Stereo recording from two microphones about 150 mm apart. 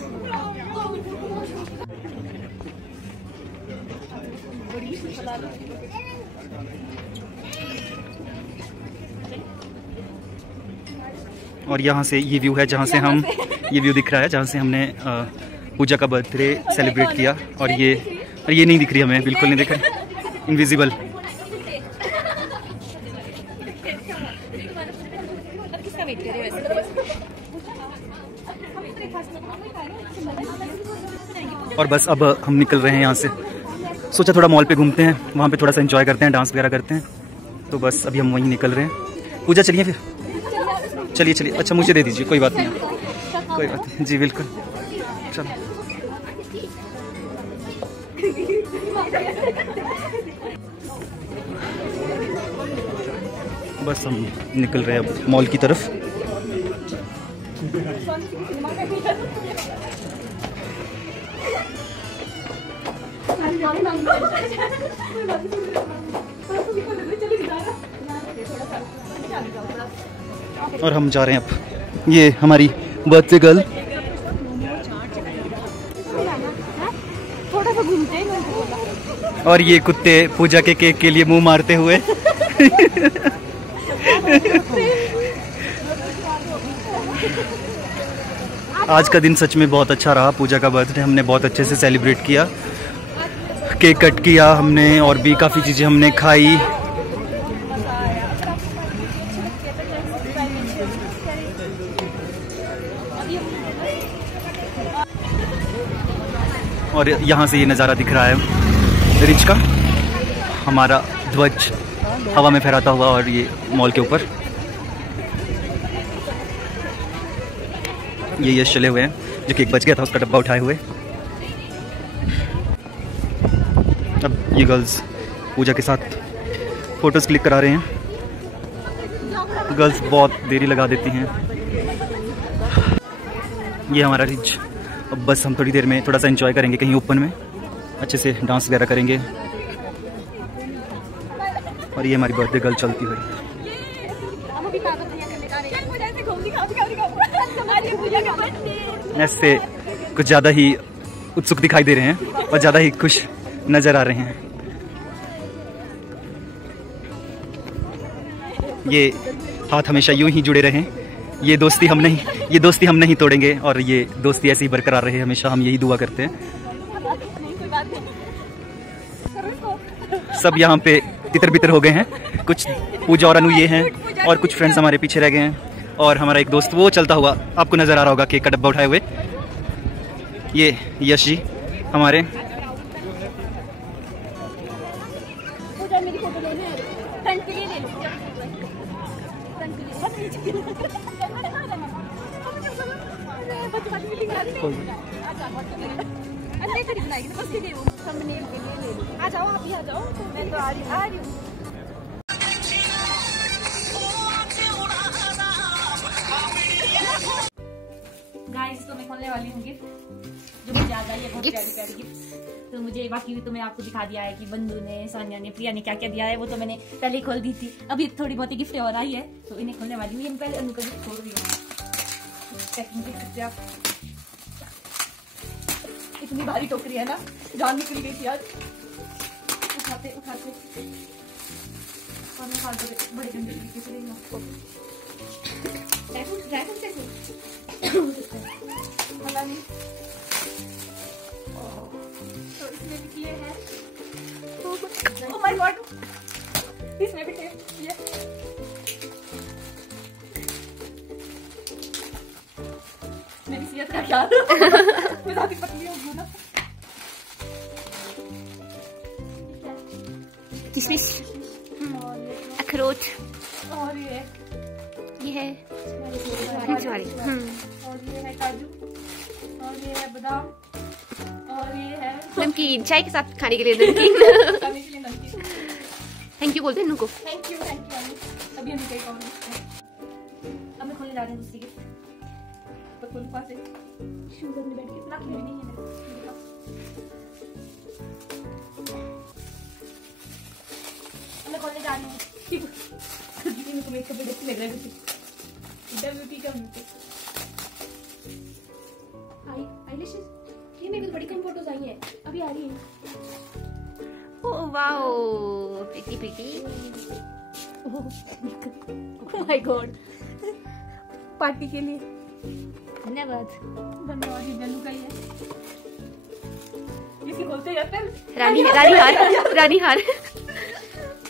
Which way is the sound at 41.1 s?
20° right (ahead or behind).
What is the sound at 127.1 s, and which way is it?
Speech, 15° right (ahead or behind).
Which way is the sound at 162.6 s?
10° right (ahead or behind).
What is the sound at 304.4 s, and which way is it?
Speech, 15° right (ahead or behind).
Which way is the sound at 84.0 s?
10° right (ahead or behind).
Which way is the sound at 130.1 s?
15° right (ahead or behind).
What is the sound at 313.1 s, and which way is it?
Speech, 60° left (ahead or behind).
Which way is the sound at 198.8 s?
25° right (ahead or behind).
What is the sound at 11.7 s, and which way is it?
Speech, 20° right (ahead or behind).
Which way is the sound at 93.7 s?
10° right (ahead or behind).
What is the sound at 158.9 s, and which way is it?
Speech, 15° right (ahead or behind).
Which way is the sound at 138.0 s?
30° right (ahead or behind).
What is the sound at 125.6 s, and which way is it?
Speech, 20° right (ahead or behind).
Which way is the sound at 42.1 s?
5° right (ahead or behind).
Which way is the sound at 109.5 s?
40° right (ahead or behind).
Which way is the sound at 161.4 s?
15° right (ahead or behind).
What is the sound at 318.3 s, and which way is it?
Speech, 10° right (ahead or behind).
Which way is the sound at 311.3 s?
20° left (ahead or behind).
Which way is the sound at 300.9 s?
80° right.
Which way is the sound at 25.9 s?
65° right (ahead or behind).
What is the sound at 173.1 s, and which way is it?
Speech, 10° right (ahead or behind).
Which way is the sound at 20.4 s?
20° right (ahead or behind).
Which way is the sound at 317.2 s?
10° left (ahead or behind).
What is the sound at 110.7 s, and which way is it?
A man's voice, 5° right (ahead or behind).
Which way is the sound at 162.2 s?
20° right (ahead or behind).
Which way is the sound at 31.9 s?
15° right (ahead or behind).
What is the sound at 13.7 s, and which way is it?
Speech, 10° right (ahead or behind).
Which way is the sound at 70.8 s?
30° right (ahead or behind).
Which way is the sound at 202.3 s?
25° right (ahead or behind).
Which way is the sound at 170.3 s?
10° right (ahead or behind).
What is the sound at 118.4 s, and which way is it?
Speech, 10° right (ahead or behind).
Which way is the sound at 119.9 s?
5° right (ahead or behind).